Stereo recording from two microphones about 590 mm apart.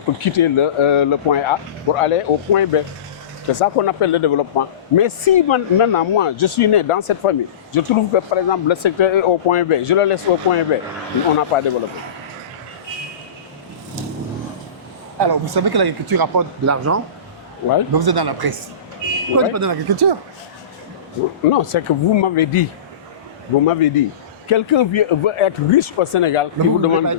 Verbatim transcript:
pour quitter le, euh, le point A pour aller au point B. C'est ça qu'on appelle le développement. Mais si maintenant, moi, je suis né dans cette famille, je trouve que, par exemple, le secteur est au point B, je le laisse au point B, on n'a pas développé. Alors, vous savez que l'agriculture apporte de l'argent, ouais. Mais vous êtes dans la presse. Pourquoi ouais. Vous n'êtes pas dans l'agriculture? Non, c'est que vous m'avez dit, vous m'avez dit, quelqu'un veut être riche au Sénégal, qui vous demande...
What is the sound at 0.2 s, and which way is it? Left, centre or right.
Speech, left.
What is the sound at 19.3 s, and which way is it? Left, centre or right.
Speech, right.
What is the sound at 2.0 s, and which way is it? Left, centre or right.
Speech, left.